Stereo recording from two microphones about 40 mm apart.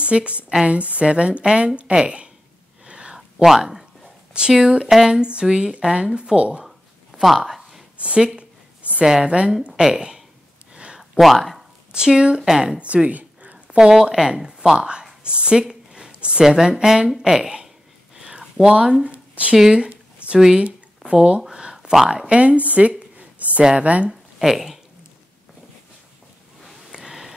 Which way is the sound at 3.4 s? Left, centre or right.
Centre.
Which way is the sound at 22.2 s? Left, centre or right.
Right.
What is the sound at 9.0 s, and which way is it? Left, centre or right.
Speech, centre.